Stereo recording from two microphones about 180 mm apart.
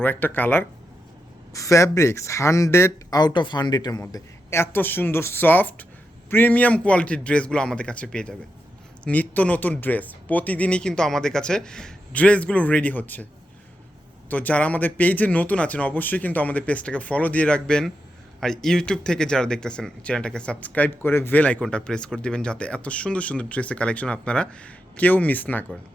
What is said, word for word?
একটা colour, fabrics hundred out of হান্ড্রেডের মধ্যে এত সুন্দর সফট প্রিমিয়াম কোয়ালিটির ড্রেসগুলো আমাদের কাছে পেয়ে যাবে। নিত্য নতুন ড্রেস প্রতিদিনই কিন্তু আমাদের কাছে ড্রেসগুলো রেডি হচ্ছে। তো যারা আমাদের পেজে নতুন আছেন অবশ্যই কিন্তু আমাদের পেজটাকে ফলো দিয়ে রাখবেন, আর ইউটিউব থেকে যারা দেখতেছেন চ্যানেলটাকে সাবস্ক্রাইব করে বেল আইকনটা প্রেস করে দেবেন, যাতে এত সুন্দর সুন্দর ড্রেসের কালেকশন আপনারা কেউ মিস না করেন।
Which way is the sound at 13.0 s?
10° left (ahead or behind).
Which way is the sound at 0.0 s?
10° left (ahead or behind).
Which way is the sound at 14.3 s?
10° left (ahead or behind).